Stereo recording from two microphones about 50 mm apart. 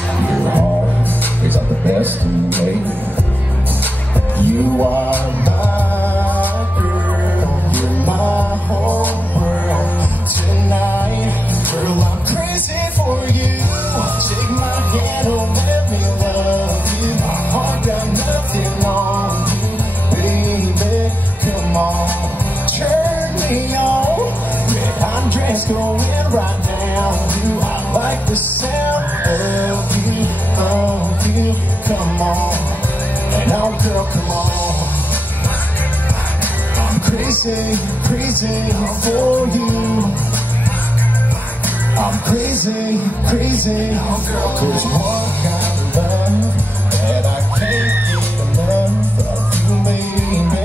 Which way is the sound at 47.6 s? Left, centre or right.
Right.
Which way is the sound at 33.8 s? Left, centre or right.
Left.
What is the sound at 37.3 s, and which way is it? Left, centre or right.
Music, left.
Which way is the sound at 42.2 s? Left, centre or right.
Left.